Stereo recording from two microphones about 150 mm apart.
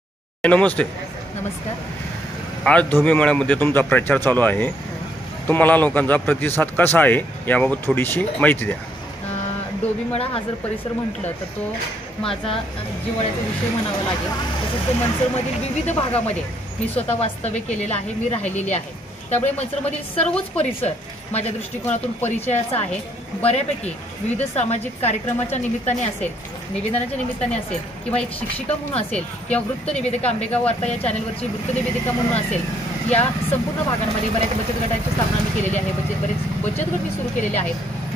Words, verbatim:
नमस्ते. नमस्कार. आज धोबीमळ्यामध्ये तुमचा प्रचार चालू आहे. तुम्हाला लोकांचा प्रतिसाद कसा आहे याबाबत थोडीशी माहिती द्या. धोबीमळा हा जर परिसर म्हटलं तर तो माझा जिव्हाळ्याचा विषय म्हणावा लागेल. तसंच तो मनसरमधील विविध भागामध्ये मी स्वतः वास्तव्य केलेलं आहे, मी राहिलेली आहे. त्यामुळे मनसरमधील सर्वच परिसर माझ्या दृष्टिकोनातून परिचयाचा आहे. बऱ्यापैकी विविध सामाजिक कार्यक्रमाच्या निमित्ताने असेल, निवेदनाच्या निमित्ताने असेल, किंवा एक शिक्षिका म्हणून असेल, किंवा वृत्तनिवेदिका आंबेगाव वार्ता या चॅनलवरची वृत्तनिवेदिका म्हणून असेल, या संपूर्ण भागांमध्ये बऱ्याच बचत गटांची स्थापना मी केलेली आहे. बचत बरेच बचत गट मी सुरू केलेले आहेत.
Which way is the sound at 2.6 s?
10° left (ahead or behind).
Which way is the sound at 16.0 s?
40° left (ahead or behind).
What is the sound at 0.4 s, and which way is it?
A man's voice, 10° left (ahead or behind).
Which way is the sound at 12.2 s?
35° left (ahead or behind).